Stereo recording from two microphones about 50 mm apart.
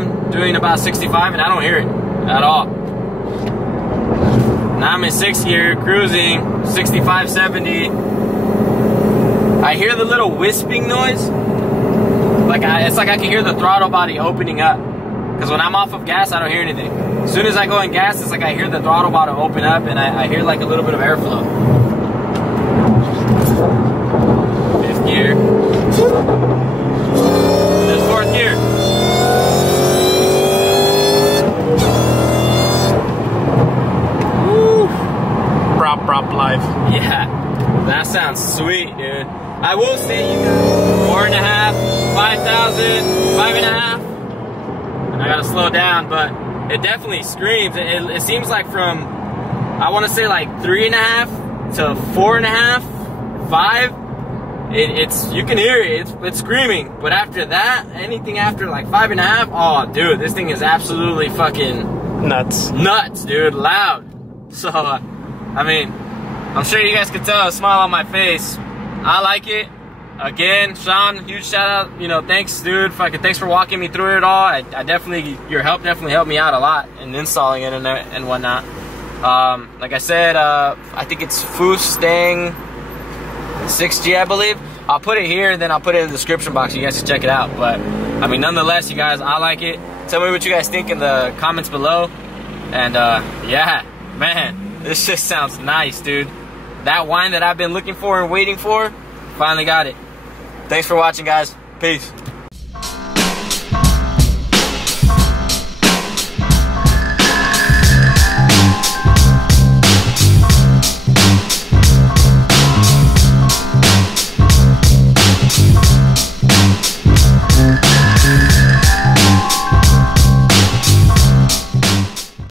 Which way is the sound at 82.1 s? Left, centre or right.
Centre.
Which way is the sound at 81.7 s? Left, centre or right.
Centre.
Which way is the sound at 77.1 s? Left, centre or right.
Centre.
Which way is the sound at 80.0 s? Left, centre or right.
Left.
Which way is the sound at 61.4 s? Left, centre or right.
Centre.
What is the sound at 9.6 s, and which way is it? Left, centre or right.
Speech, centre.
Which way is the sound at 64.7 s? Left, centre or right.
Right.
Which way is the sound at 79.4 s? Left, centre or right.
Right.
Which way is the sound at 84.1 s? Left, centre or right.
Centre.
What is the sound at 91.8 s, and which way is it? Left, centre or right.
Speech, centre.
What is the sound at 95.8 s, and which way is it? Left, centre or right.
Speech, centre.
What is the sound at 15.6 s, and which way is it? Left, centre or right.
Speech, centre.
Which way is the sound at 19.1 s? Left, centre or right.
Centre.